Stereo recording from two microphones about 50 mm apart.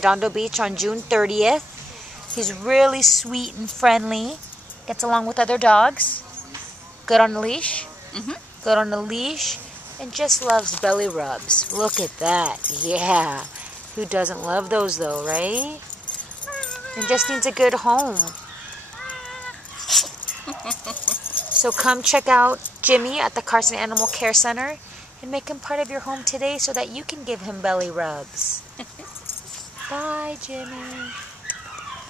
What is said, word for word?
Redondo Beach on June thirtieth. He's really sweet and friendly. Gets along with other dogs. Good on the leash. Mm-hmm. Good on the leash. And just loves belly rubs. Look at that. Yeah. Who doesn't love those though, right? And just needs a good home. So come check out Jimmy at the Carson Animal Care Center and make him part of your home today so that you can give him belly rubs. Bye, Jimmy.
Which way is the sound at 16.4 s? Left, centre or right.
Left.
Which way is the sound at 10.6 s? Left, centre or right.
Centre.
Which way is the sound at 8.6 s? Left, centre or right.
Centre.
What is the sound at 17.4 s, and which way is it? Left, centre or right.
Speech, centre.